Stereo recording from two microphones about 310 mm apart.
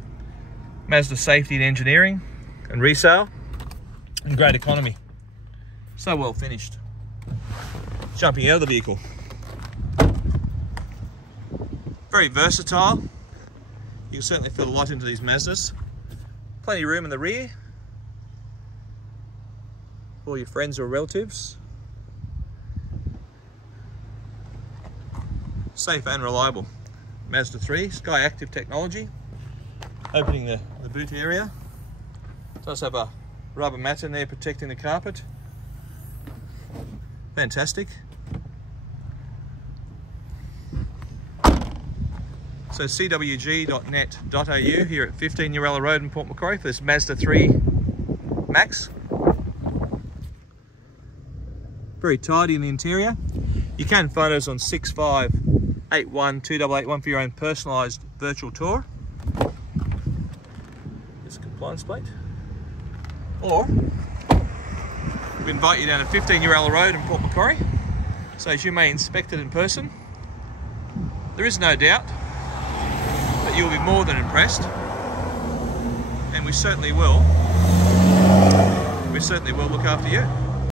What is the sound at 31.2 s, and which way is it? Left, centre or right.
Speech, centre.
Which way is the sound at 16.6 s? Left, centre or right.
Centre.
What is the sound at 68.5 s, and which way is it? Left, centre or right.
Speech, centre.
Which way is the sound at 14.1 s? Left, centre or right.
Centre.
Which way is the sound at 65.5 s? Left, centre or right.
Centre.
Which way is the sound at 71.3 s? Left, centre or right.
Centre.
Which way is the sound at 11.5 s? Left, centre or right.
Centre.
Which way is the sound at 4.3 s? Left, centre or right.
Centre.